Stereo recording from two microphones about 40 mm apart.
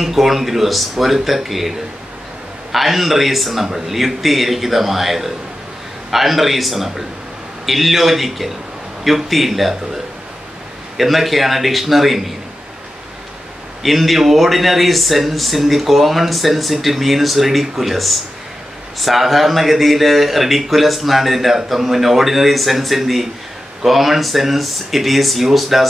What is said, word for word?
ഇൻകോൺഗ്രുവസ് പൊരുത്തക്കേട്, unreasonable യുക്തിരഹിതമായത്, unreasonable illogical യുക്തിയില്ലാത്തത് എന്നൊക്കെയാണ് dictionary meaning. In the ordinary sense, in the common sense it means ridiculous. സാധാരണഗതിയിൽ ridiculous എന്നാണ് ഇതിൻ്റെ അർത്ഥം. In ordinary sense, in the common sense it is used as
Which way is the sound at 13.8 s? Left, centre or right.
Centre.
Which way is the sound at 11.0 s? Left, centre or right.
Centre.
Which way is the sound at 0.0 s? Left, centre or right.
Centre.